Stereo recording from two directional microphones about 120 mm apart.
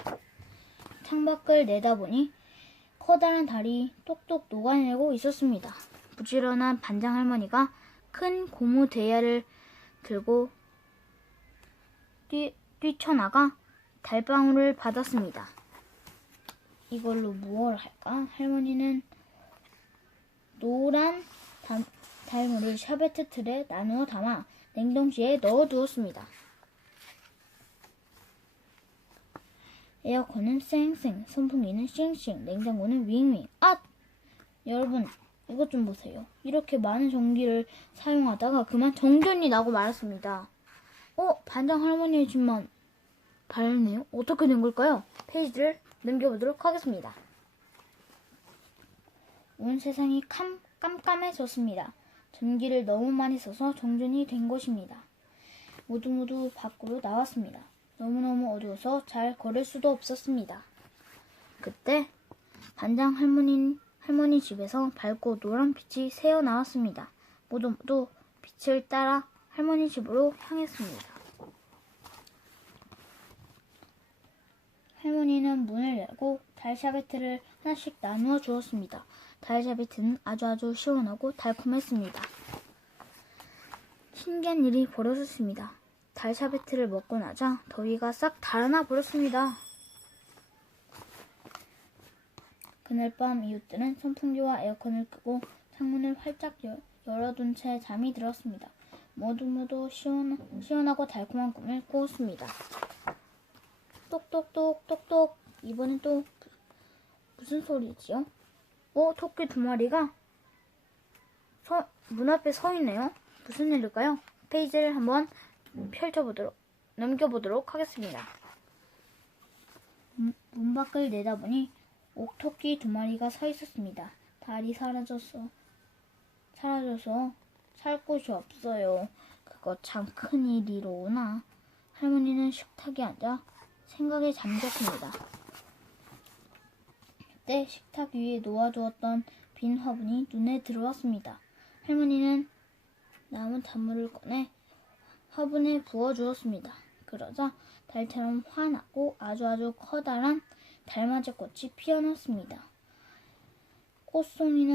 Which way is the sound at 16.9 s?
55° left (ahead or behind).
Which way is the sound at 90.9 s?
15° left (ahead or behind).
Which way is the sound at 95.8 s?
90° left.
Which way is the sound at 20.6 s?
70° left (ahead or behind).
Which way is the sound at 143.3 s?
45° left (ahead or behind).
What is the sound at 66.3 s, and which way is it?
A woman's voice, 20° left (ahead or behind).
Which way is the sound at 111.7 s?
20° left (ahead or behind).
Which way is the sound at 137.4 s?
50° left (ahead or behind).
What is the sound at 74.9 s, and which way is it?
Speech, 65° left (ahead or behind).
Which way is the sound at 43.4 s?
35° left (ahead or behind).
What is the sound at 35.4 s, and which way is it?
A woman's voice, 55° left (ahead or behind).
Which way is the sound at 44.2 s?
35° left (ahead or behind).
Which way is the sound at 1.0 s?
70° left (ahead or behind).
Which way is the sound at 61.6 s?
30° left (ahead or behind).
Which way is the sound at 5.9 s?
15° left (ahead or behind).